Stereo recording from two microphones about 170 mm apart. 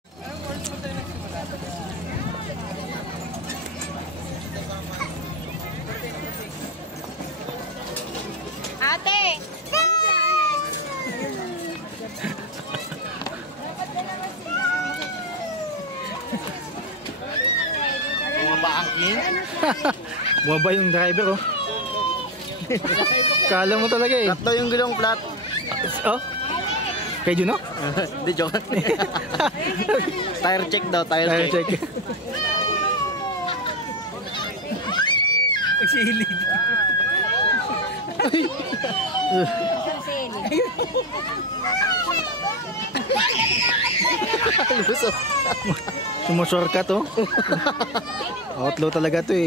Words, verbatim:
Ate! Bumaba ang king? Bumaba yung driver, oh. Kala mo talaga eh. Flat daw yung gulong, flat. Oh? Kay Juno? Hindi, joke. Tire check daw, tire, tire check. check. Silid. Sumusor ka to. Outlaw talaga to eh.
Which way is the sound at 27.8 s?
25° left (ahead or behind).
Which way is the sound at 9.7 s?
20° left (ahead or behind).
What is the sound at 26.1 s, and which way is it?
Speech, 10° right (ahead or behind).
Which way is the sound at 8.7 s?
20° left (ahead or behind).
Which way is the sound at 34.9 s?
25° left (ahead or behind).